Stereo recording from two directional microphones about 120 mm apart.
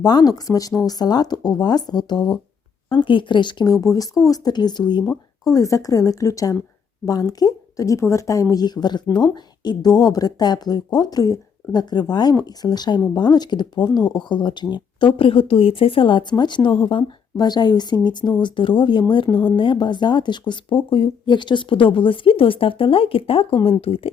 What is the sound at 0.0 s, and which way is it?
A woman's voice, 35° left (ahead or behind).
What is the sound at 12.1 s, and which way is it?
Speech, 35° left (ahead or behind).